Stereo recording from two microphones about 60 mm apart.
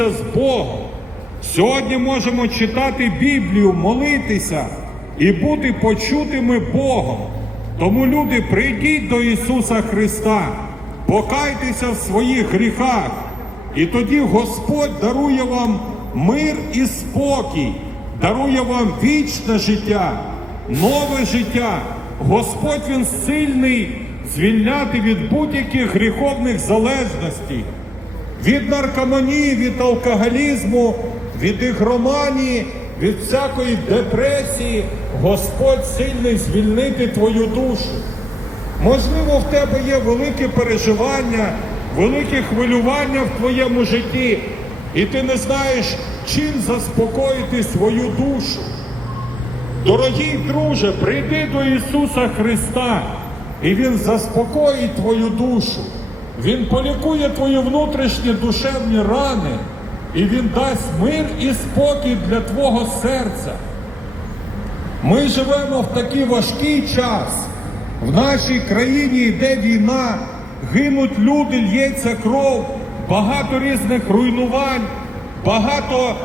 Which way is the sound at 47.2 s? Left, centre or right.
Left.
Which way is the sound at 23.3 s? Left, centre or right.
Centre.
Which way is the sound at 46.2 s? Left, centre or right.
Left.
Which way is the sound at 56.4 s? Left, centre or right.
Right.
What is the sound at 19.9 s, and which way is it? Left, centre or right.
A man's voice, centre.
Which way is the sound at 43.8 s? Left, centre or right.
Left.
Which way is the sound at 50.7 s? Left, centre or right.
Left.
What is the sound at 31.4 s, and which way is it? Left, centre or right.
A man's voice, right.